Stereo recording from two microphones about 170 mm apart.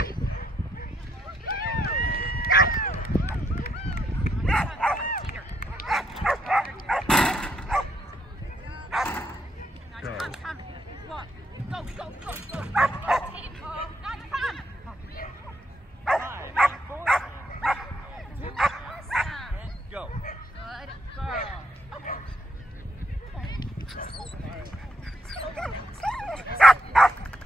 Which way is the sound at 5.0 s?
55° left (ahead or behind).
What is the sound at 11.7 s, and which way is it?
Bow-wow, 5° right (ahead or behind).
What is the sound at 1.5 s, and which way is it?
Run, 60° left (ahead or behind).